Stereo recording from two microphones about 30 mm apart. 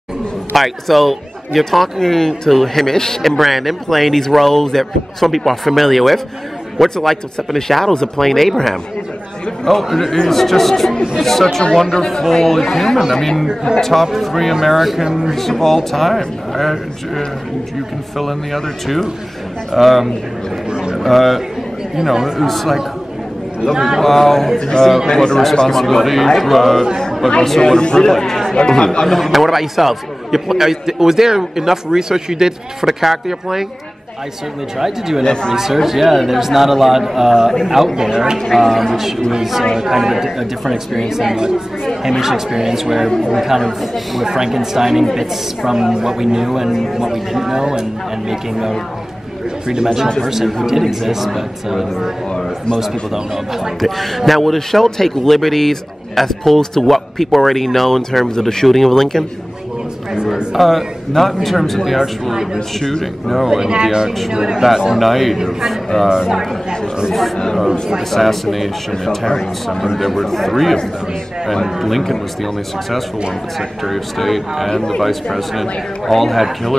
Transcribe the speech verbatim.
Alright, so you're talking to Himesh and Brandon, playing these roles that some people are familiar with. What's it like to step in the shadows of playing Abraham? Oh, it's just such a wonderful human. I mean, top three Americans of all time. Uh, you can fill in the other two. Um, uh, you know, it was like, wow, uh, what a responsibility, uh, but also what a privilege. Mm-hmm. And what about yourself? You're, was there enough research you did for the character you're playing? I certainly tried to do enough research. Yeah, there's not a lot uh, out there, um, which was uh, kind of a, a different experience than what Hamish experienced, where we kind of were Frankensteining bits from what we knew and what we didn't know, and, and making a three-dimensional person who did exist, but uh, most people don't know about. Now, will the show take liberties as opposed to what people already know in terms of the shooting of Lincoln? Uh, not in terms of the actual shooting, no, and the actual, that night of, uh, of, of assassination attempts. I mean, there were three of them, and Lincoln was the only successful one, but Secretary of State and the Vice President all had killers.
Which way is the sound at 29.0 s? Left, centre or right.
Centre.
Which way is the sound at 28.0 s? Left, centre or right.
Centre.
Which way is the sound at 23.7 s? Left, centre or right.
Centre.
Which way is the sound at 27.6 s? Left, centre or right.
Left.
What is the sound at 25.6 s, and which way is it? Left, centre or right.
Speech, centre.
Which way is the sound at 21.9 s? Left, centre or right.
Centre.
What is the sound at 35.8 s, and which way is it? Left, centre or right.
A man's voice, centre.